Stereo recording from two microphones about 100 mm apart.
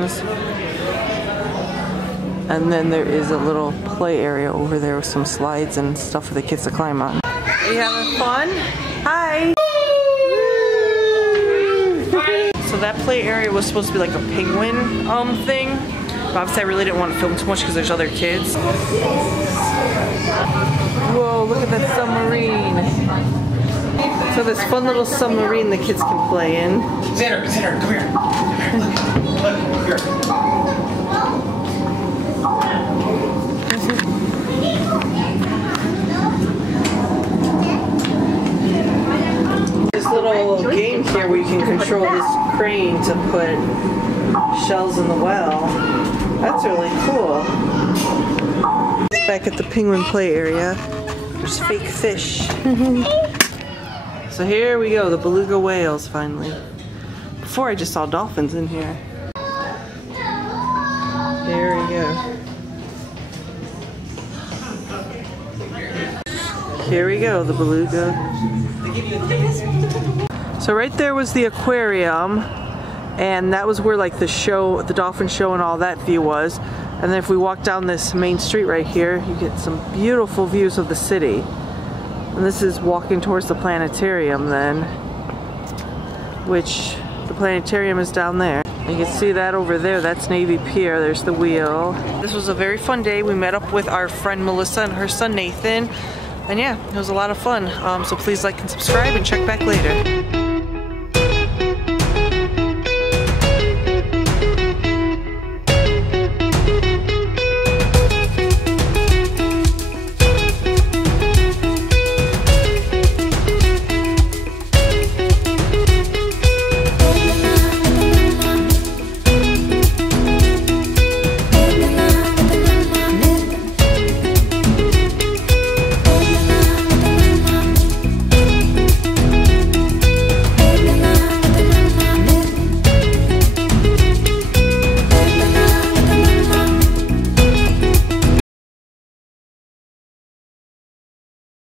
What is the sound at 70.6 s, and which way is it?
Speech, 5° right (ahead or behind).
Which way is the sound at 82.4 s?
Centre (ahead or behind).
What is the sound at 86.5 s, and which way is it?
Speech, centre (ahead or behind).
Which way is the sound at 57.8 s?
5° right (ahead or behind).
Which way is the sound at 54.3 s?
Centre (ahead or behind).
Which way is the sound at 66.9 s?
5° right (ahead or behind).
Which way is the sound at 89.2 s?
5° right (ahead or behind).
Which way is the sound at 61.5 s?
5° left (ahead or behind).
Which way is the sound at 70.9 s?
5° right (ahead or behind).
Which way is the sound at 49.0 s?
Centre (ahead or behind).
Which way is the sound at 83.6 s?
10° right (ahead or behind).